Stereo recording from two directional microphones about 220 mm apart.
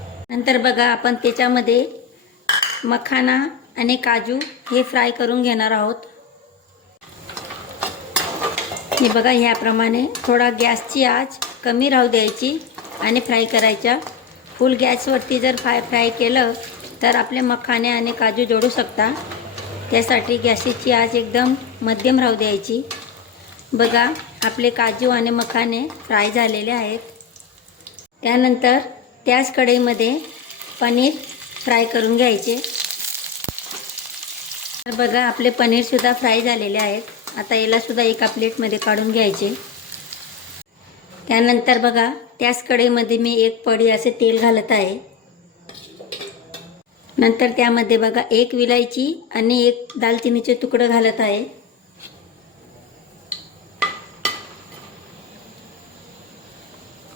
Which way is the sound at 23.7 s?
45° left (ahead or behind).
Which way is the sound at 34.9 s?
45° left (ahead or behind).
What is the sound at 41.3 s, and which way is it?
A woman's voice, 40° left (ahead or behind).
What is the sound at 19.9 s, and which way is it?
Speech, 45° left (ahead or behind).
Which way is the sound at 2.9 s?
50° left (ahead or behind).